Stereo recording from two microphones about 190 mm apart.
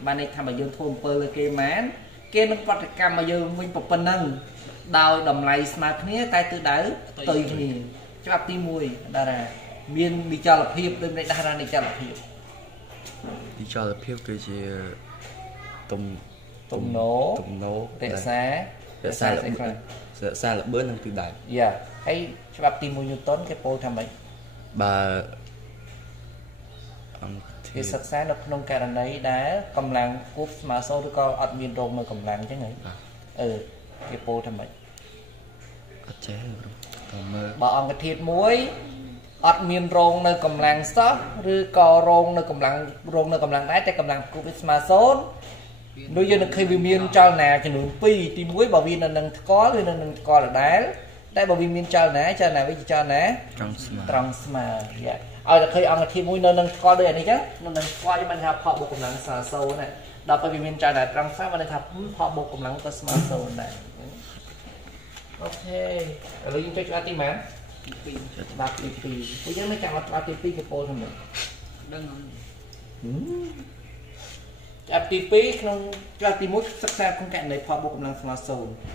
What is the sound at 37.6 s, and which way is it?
Speech, 40° left (ahead or behind).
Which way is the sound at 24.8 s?
40° right (ahead or behind).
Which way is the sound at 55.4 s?
35° left (ahead or behind).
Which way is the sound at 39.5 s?
40° left (ahead or behind).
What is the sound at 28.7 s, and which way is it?
Speech, 40° left (ahead or behind).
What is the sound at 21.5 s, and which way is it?
Speech, 40° left (ahead or behind).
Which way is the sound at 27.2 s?
50° right (ahead or behind).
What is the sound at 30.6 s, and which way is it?
Speech, 40° left (ahead or behind).